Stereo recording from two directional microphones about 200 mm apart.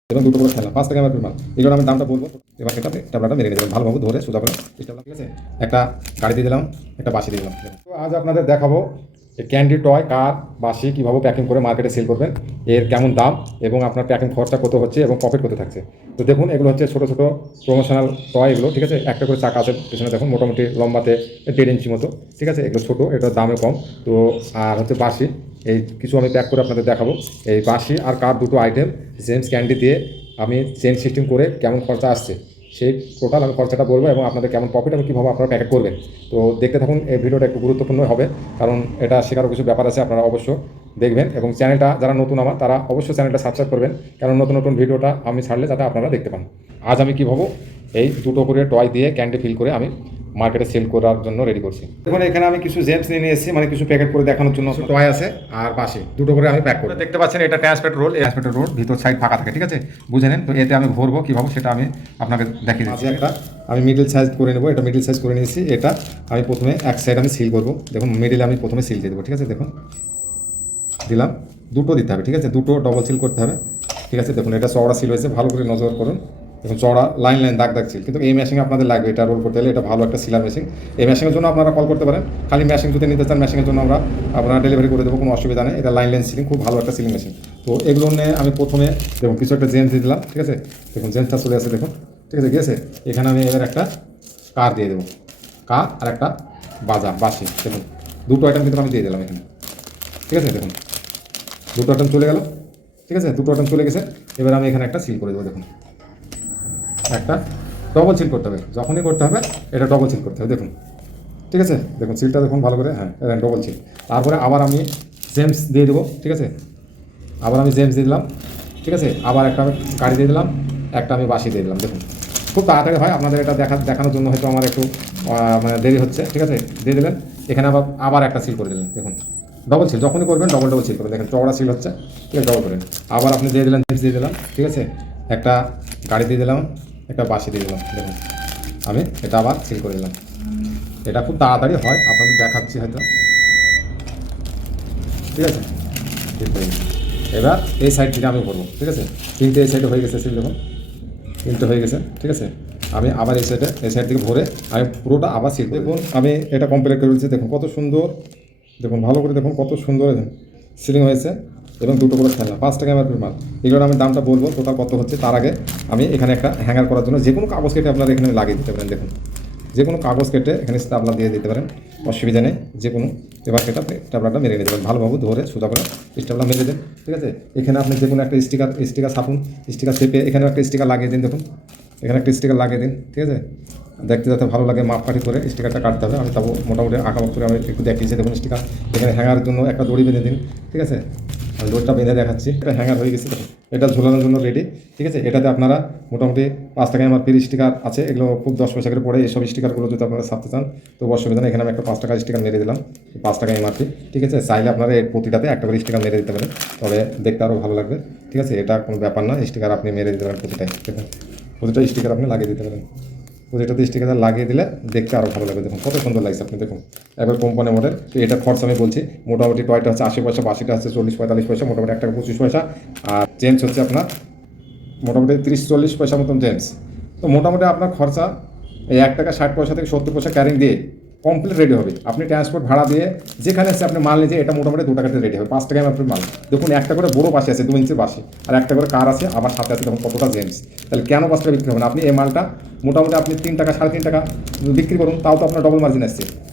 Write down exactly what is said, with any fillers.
এবং দুটো করে খেলা পাঁচ টাকা এবার মাল এগুলো আমি দামটা বলবো। এবার সেটাতে ট্যাবলাটা মেরে দেবেন ভালোভাবে ধরে সোজা করে স্টেপলা, ঠিক আছে। একটা গাড়ি দিয়ে দিলাম, একটা বাসি দিয়ে দিলাম। তো আজ আপনাদের দেখাবো এই ক্যান্ডি টয় কার বাসি কীভাবে প্যাকিং করে মার্কেটে সেল করবেন, এর কেমন দাম এবং আপনার প্যাকিং খরচা কত হচ্ছে এবং প্রফিট কত থাকছে। তো দেখুন এগুলো হচ্ছে ছোটো ছোটো প্রমোশনাল টয় এগুলো, ঠিক আছে। একটা করে চাকা আছে পেছনে দেখুন, মোটামুটি লম্বাতে দেড় ইঞ্চি মতো, ঠিক আছে। এগুলো ছোটো, এটার দামে কম। তো আর হচ্ছে বাসি, এই কিছু আমি প্যাক করে আপনাদের দেখাবো। এই বাসি আর কার দুটো আইটেম জেমস ক্যান্ডি দিয়ে আমি চেন সিস্টেম করে কেমন খরচা আসছে সেই টোটাল আমি খরচাটা বলবো এবং আপনাদের কেমন প্রফিট এবং কীভাবে আপনারা প্যাকেট করবেন। তো দেখতে থাকুন, এই ভিডিওটা একটু গুরুত্বপূর্ণ হবে কারণ এটা শেখারও কিছু ব্যাপার আছে, আপনারা অবশ্য দেখবেন। এবং চ্যানেলটা যারা নতুন আমার তারা অবশ্যই চ্যানেলটা সাবস্ক্রাইব করবেন, কারণ নতুন নতুন ভিডিওটা আমি ছাড়লে যাতে আপনারা দেখতে পান। আজ আমি কীভাবে এই দুটো করে টয় দিয়ে ক্যান্ডি ফিল করে আমি মার্কেটে সেল করার জন্য রেডি করছি। দেখুন এখানে আমি কিছু জেমস নিয়ে নিয়ে এসেছি, মানে কিছু প্যাকেট করে দেখানোর জন্য। টয় আছে আর বাসি দুটো করে আমি প্যাক করে দেখতে পাচ্ছেন। এটা ট্রান্সপেট রোল, এই ট্রান্সপেট রোল ভিতর সাইড ফাঁকা থাকে, ঠিক আছে, বুঝে নেন। তো এতে আমি ভরবো কীভাবে সেটা আমি আপনাকে দেখিয়ে দিচ্ছি। একটা আমি মিডল সাইজ করে নেবো, এটা মিডল সাইজ করে নিয়েছি। এটা আমি প্রথমে এক সাইড আমি সিল করবো। দেখুন মিডিলে আমি প্রথমে সিল দিয়ে দেবো, ঠিক আছে। দেখুন দিলাম, দুটো দিতে হবে, ঠিক আছে, দুটো ডবল সিল করতে হবে, ঠিক আছে। দেখুন এটা চওড়া সিল হয়েছে, ভালো করে নজর করুন। দেখুন চড়া লাইন লাইন দাগ দাগ ছিল, কিন্তু এই মেশিন আপনাদের লাগবে এটা রোল করতে গেলে। এটা ভালো একটা সিলার মেশিন, এই মেশিনের জন্য আপনারা কল করতে পারেন। খালি মেশিন যদি নিতে চান মেশিনের জন্য আমরা আপনারা ডেলিভারি করে দেবো, কোনো অসুবিধা নেই। এটা লাইন লাইন সিলিং, খুব ভালো একটা সিলিং মেশিন। তো এগুলো নিয়ে আমি প্রথমে দেখুন কিছু একটা জেমস দিয়ে দিলাম, ঠিক আছে। দেখুন জেমসটা চলে আসে, দেখুন, ঠিক আছে, গিয়েছে। এখানে আমি এবার একটা কার দিয়ে দেবো, কার আর একটা বাজা বাসি। দেখুন দুটো আইটেম কিন্তু আমি দিয়ে দিলাম এখানে, ঠিক আছে। দেখুন দুটো আইটেম চলে গেল, ঠিক আছে, দুটো আইটেম চলে গেছে। এবার আমি এখানে একটা সিল করে দেবো। দেখুন একটা ডবল সিল করতে হবে, যখনই করতে হবে এটা ডবল সিল করতে হবে। দেখুন ঠিক আছে, দেখুন সিলটা দেখুন ভালো করে, হ্যাঁ ডবল সিল। তারপরে আবার আমি জেমস দিয়ে দেবো, ঠিক আছে, আবার আমি জেমস দিয়ে দিলাম, ঠিক আছে। আবার একটা আমি গাড়ি দিয়ে দিলাম, একটা আমি বাসি দিয়ে দিলাম। দেখুন খুব তাড়াতাড়ি হয়, আপনাদের এটা দেখা দেখানোর জন্য হয়তো আমার একটু মানে দেরি হচ্ছে, ঠিক আছে। দিয়ে দিলেন, এখানে আবার আবার একটা সিল করে দিলেন। দেখুন ডবল সিল যখনই করবেন ডবল ডবল সিল করবেন। দেখেন চওড়া সিল হচ্ছে, ঠিক আছে, ডবল করেন। আবার আপনি দিয়ে দিলেন জেমস দিয়ে দিলাম, ঠিক আছে, একটা গাড়ি দিয়ে দিলাম, একটা বাসি দিয়ে দিলাম। দেখুন আমি এটা আবার সিল করে দিলাম। এটা খুব তাড়াতাড়ি হয়, আপনাদের দেখাচ্ছি হয়তো, ঠিক আছে। এবার এই সাইড থেকে আমি করবো, ঠিক আছে। তিনটে এই সাইডে হয়ে গেছে সিল, দেখুন তিনটে হয়ে গেছে, ঠিক আছে। আমি আবার এই সাইডে এই সাইড থেকে ভরে আমি পুরোটা আবার সিল। দেখুন আমি এটা কমপ্লিট করে দিচ্ছি। দেখুন কত সুন্দর, দেখুন ভালো করে দেখুন কত সুন্দর সিলিং হয়েছে এবং দুটো করে খেলা পাঁচ টাকা এমআরপি মাল। এগুলোর আমি দামটা বলবো টোটাল কত হচ্ছে। তার আগে আমি এখানে একটা হ্যাঙ্গার করার জন্য যে কোনো কাগজ কেটে আপনারা এখানে লাগিয়ে দিতে পারেন। দেখুন যে কোনো কাগজ কেটে এখানে আপনারা দিয়ে দিতে পারেন, অসুবিধা নেই যে কোনো। এবার সেটা স্টেপলারটা মেরে নিতে পারেন, ভালোভাবে ধরে সোজা করে স্টেপলার মেরে দেন, ঠিক আছে। এখানে আপনি যে কোনো একটা স্টিকার স্টিকার ছাপুন, স্টিকার চেপে এখানেও একটা স্টিকার লাগিয়ে দিন। দেখুন এখানে একটা স্টিকার লাগিয়ে দিন, ঠিক আছে। দেখতে যাতে ভালো লাগে মাপকাঠি করে স্টিকারটা কাটতে হবে। আমি তাও মোটামুটি আঁকা করে আমি একটু দেখিয়েছি। দেখুন স্টিকার এখানে হ্যাঙ্গারের জন্য একটা দড়ি বেঁধে দিন, ঠিক আছে। আমি দড়িটা বেঁধে দেখাচ্ছি, এটা হ্যাঙ্গার হয়ে গেছে। দেখুন এটা ঝোলানোর জন্য রেডি, ঠিক আছে। এটাতে আপনারা মোটামুটি পাঁচ টাকায় আমার পির স্টিকার আছে, এগুলো খুব দশ পয়সা করে পড়ে। এইসব স্টিকারগুলো যদি আপনারা ছাপতে চান তো অসুবিধা নেই। এখানে আমি একটা পাঁচ টাকার স্টিকার মেরে দিলাম, পাঁচ টাকা এমআরপি, ঠিক আছে। চাইলে আপনারা এর প্রতিটাতে একটা করে স্টিকার মেরে দিতে পারেন, তবে দেখতে আরও ভালো লাগবে, ঠিক আছে। এটা কোনো ব্যাপার না, স্টিকার আপনি মেরে দিতে পারেন প্রতিটাই। দেখুন প্রতিটা স্টিকার আপনি লাগিয়ে দিতে পারেন, প্রতিটাতে স্টিকার লাগিয়ে দিলে দেখতে আরও ভালো লাগবে। দেখুন কত সুন্দর লাগছে, আপনি দেখুন একবার কোম্পানি মডেল। তো এটা খরচ আমি বলছি মোটামুটি টয়টা হচ্ছে আশি পয়সা, বাসিটা হচ্ছে চল্লিশ পঁয়তাল্লিশ পয়সা, মোটামুটি এক টাকা পঁচিশ পয়সা। আর জেমস হচ্ছে আপনার মোটামুটি তিরিশ চল্লিশ পয়সা মতন জেমস। তো মোটামুটি আপনার খরচা এই এক টাকা ষাট পয়সা থেকে সত্তর পয়সা ক্যারিং দিয়ে কমপ্লিট রেডি হবে। আপনি ট্রান্সপোর্ট ভাড়া দিয়ে যেখানে এসে আপনি মাল নিয়ে এটা মোটামুটি দু টাকাতে রেডি হবে, পাঁচ টাকায় আপনার মাল। দেখুন একটা করে বড়ো বাসি আছে, দু ইঞ্চির বাসি, আর একটা করে কার আছে, আবার সাথে আছে দেখুন কতটা জেমস। তাহলে কেন পাঁচ টাকা বিক্রি হবে না? আপনি এই মালটা মোটামুটি আপনি তিন টাকা সাড়ে তিন টাকা বিক্রি করুন, তাও তো আপনার ডবল মার্জিন আসছে।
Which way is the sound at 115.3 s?
5° right (ahead or behind).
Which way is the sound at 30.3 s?
15° left (ahead or behind).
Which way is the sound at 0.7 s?
10° left (ahead or behind).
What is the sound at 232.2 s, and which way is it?
Speech, 5° left (ahead or behind).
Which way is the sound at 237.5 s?
15° right (ahead or behind).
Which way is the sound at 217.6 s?
10° left (ahead or behind).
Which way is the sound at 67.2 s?
5° left (ahead or behind).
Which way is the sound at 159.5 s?
10° left (ahead or behind).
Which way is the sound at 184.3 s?
Centre (ahead or behind).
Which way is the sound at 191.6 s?
Centre (ahead or behind).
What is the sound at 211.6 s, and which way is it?
Speech, 5° left (ahead or behind).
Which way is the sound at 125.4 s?
10° left (ahead or behind).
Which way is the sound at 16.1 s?
10° left (ahead or behind).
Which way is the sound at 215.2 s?
15° right (ahead or behind).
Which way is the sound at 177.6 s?
10° right (ahead or behind).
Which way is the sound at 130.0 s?
5° left (ahead or behind).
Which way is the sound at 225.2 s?
5° left (ahead or behind).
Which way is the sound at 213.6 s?
5° right (ahead or behind).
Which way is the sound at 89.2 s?
10° left (ahead or behind).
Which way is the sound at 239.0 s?
Centre (ahead or behind).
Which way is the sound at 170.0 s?
5° left (ahead or behind).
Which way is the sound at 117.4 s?
5° left (ahead or behind).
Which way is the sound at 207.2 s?
10° right (ahead or behind).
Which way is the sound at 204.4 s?
Centre (ahead or behind).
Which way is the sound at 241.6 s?
5° left (ahead or behind).